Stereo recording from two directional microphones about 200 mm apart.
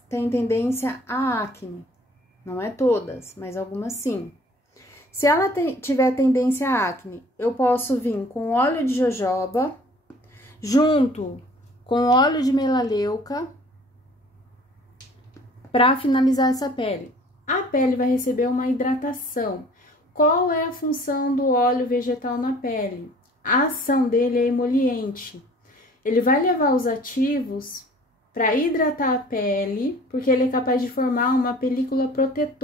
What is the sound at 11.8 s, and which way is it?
Speech, 20° left (ahead or behind).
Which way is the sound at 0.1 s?
10° left (ahead or behind).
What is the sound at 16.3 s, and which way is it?
A woman's voice, 20° left (ahead or behind).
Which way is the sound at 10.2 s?
10° left (ahead or behind).